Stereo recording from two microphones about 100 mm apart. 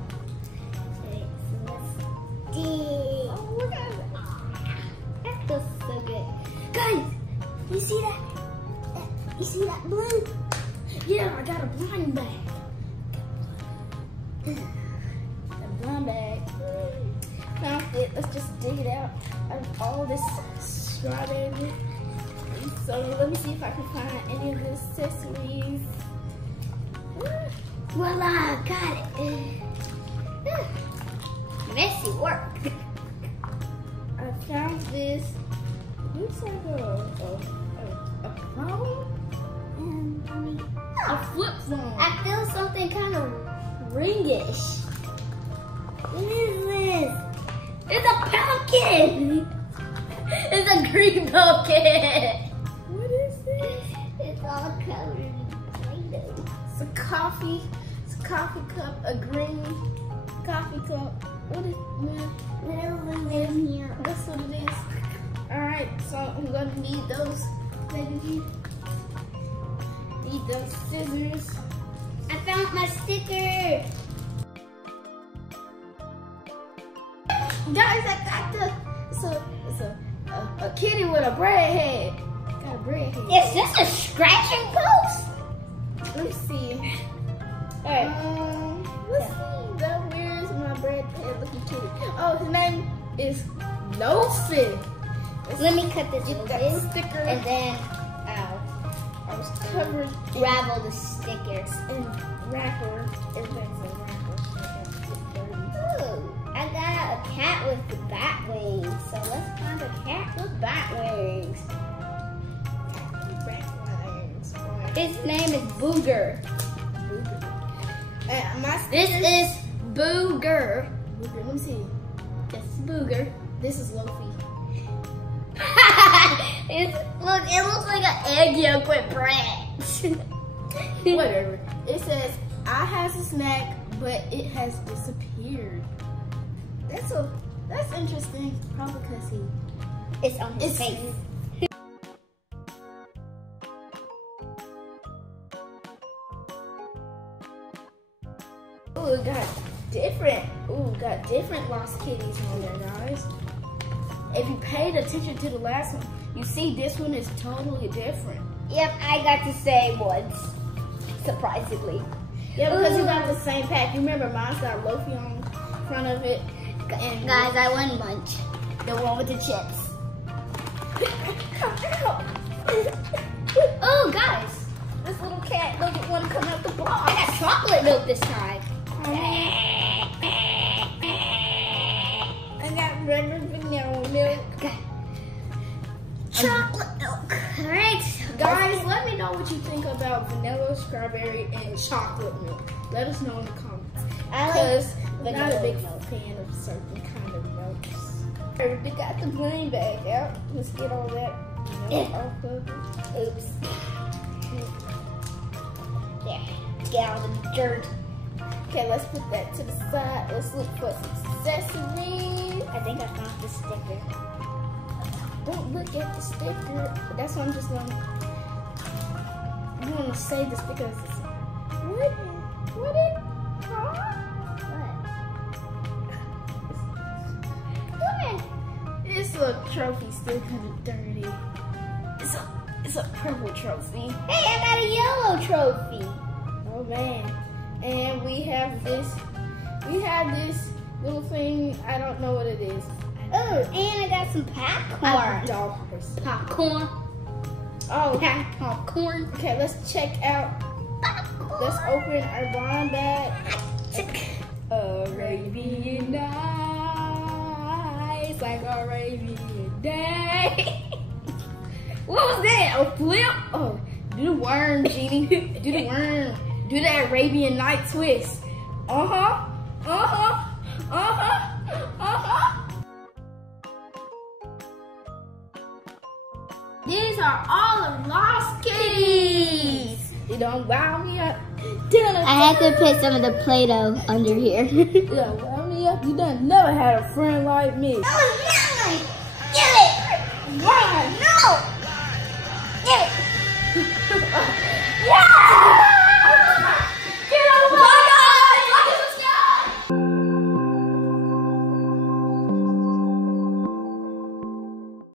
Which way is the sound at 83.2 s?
10° right (ahead or behind).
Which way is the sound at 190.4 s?
30° left (ahead or behind).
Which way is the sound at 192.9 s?
25° left (ahead or behind).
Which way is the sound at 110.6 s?
10° right (ahead or behind).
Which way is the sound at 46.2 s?
20° right (ahead or behind).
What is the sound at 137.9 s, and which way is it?
A woman's voice, 30° left (ahead or behind).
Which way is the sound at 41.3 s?
35° left (ahead or behind).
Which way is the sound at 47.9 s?
15° right (ahead or behind).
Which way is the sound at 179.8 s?
15° right (ahead or behind).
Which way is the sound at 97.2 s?
15° right (ahead or behind).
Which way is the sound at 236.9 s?
30° left (ahead or behind).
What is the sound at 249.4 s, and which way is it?
A woman's voice, 25° left (ahead or behind).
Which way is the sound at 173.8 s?
15° right (ahead or behind).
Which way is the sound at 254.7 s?
20° left (ahead or behind).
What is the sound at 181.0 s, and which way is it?
Music, 15° right (ahead or behind).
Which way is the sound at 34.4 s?
30° left (ahead or behind).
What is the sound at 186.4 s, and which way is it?
Child singing, 15° right (ahead or behind).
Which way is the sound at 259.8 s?
15° left (ahead or behind).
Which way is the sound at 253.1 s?
Centre (ahead or behind).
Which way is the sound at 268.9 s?
25° left (ahead or behind).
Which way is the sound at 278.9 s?
15° left (ahead or behind).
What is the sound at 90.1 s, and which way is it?
Child singing, 35° left (ahead or behind).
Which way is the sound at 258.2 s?
10° left (ahead or behind).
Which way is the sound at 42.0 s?
30° right (ahead or behind).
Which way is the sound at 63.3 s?
15° right (ahead or behind).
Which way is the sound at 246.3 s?
10° right (ahead or behind).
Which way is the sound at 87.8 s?
20° right (ahead or behind).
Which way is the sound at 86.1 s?
30° left (ahead or behind).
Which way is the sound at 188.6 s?
30° left (ahead or behind).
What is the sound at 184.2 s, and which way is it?
Music, 10° right (ahead or behind).